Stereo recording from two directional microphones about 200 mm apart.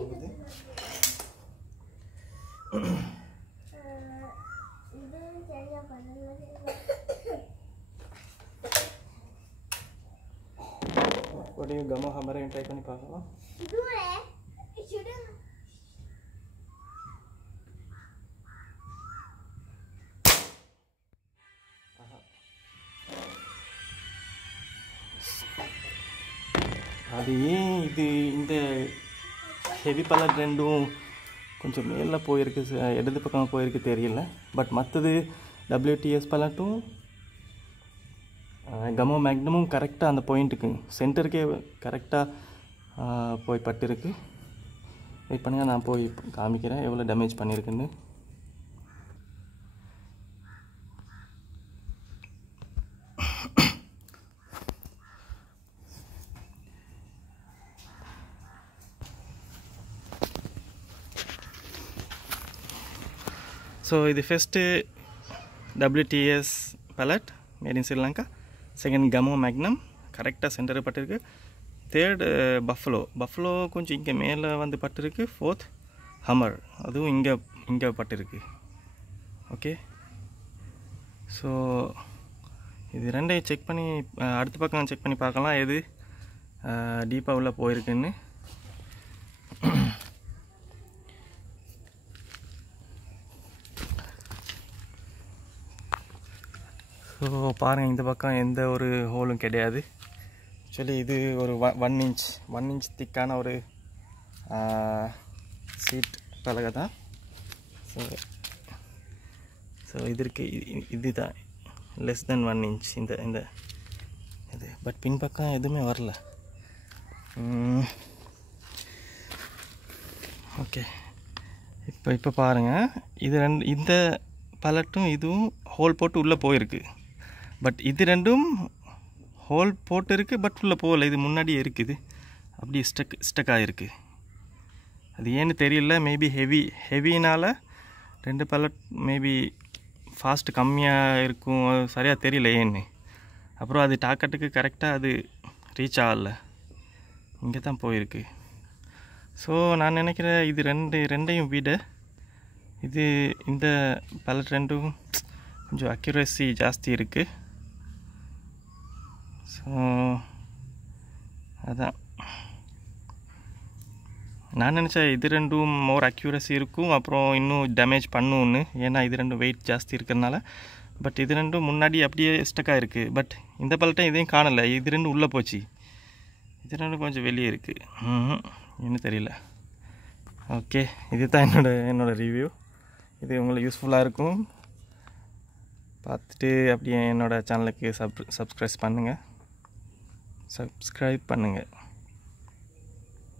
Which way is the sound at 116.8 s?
5° left (ahead or behind).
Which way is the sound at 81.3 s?
5° left (ahead or behind).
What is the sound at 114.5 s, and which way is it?
Speech, 20° left (ahead or behind).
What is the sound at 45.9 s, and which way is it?
Speech, 15° left (ahead or behind).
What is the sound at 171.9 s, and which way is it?
Speech, 5° left (ahead or behind).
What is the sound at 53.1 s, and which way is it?
Beatboxing, 5° left (ahead or behind).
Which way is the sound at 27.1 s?
5° left (ahead or behind).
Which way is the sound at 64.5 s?
5° left (ahead or behind).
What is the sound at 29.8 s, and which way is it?
A man's voice, 5° left (ahead or behind).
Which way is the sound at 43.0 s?
5° left (ahead or behind).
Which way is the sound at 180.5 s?
5° left (ahead or behind).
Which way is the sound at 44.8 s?
15° left (ahead or behind).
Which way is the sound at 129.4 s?
10° left (ahead or behind).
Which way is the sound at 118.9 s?
10° left (ahead or behind).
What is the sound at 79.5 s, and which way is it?
Speech, 10° left (ahead or behind).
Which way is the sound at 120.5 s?
10° left (ahead or behind).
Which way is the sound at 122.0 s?
Centre (ahead or behind).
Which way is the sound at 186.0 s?
Centre (ahead or behind).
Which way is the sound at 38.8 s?
10° left (ahead or behind).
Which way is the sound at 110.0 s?
10° left (ahead or behind).